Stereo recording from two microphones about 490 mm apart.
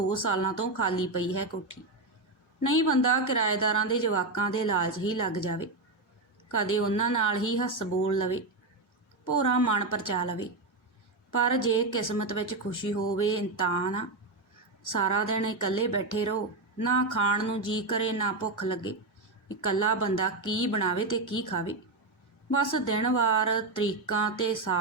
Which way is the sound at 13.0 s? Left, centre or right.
Left.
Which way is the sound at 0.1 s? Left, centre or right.
Left.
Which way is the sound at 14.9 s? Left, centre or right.
Left.